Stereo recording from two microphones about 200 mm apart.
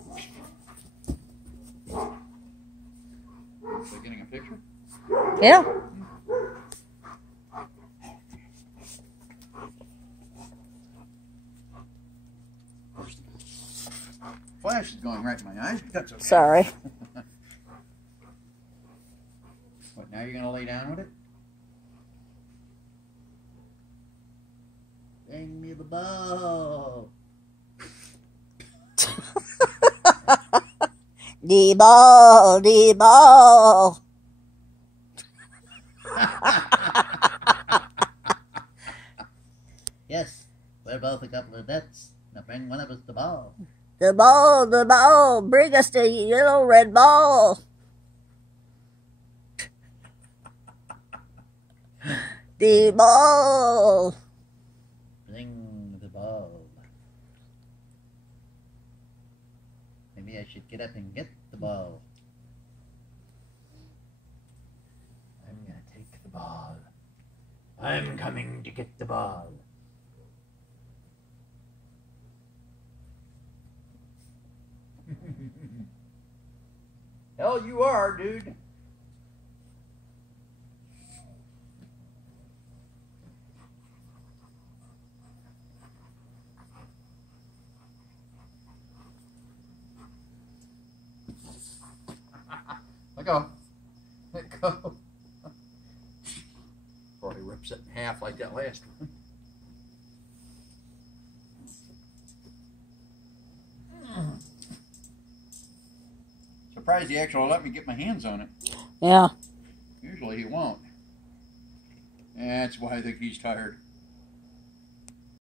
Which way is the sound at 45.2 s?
25° right (ahead or behind).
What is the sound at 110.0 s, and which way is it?
Speech, 45° left (ahead or behind).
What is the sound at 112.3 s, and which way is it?
Speech, 40° left (ahead or behind).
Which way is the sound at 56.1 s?
40° left (ahead or behind).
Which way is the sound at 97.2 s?
Centre (ahead or behind).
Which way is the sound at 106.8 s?
40° left (ahead or behind).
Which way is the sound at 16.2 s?
20° left (ahead or behind).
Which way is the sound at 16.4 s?
10° left (ahead or behind).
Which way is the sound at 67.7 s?
5° left (ahead or behind).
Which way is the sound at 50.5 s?
45° left (ahead or behind).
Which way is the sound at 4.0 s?
55° left (ahead or behind).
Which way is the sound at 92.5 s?
Centre (ahead or behind).